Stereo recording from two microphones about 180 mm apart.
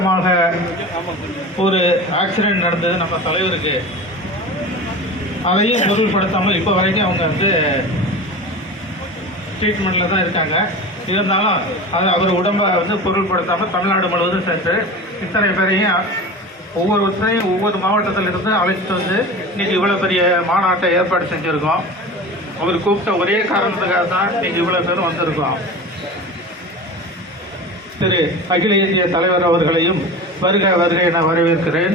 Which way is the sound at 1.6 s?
35° left (ahead or behind).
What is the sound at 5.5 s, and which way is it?
A man's voice, 40° left (ahead or behind).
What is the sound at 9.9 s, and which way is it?
A man's voice, 35° left (ahead or behind).